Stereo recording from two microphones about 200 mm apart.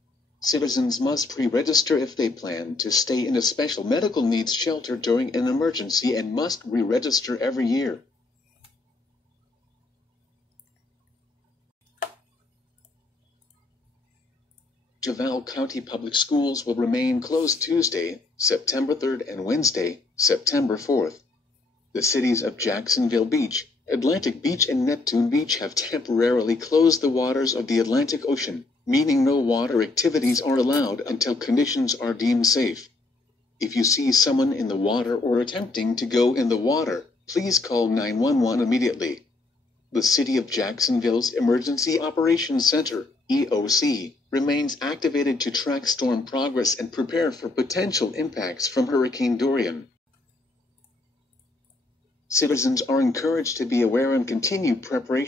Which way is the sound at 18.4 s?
15° left (ahead or behind).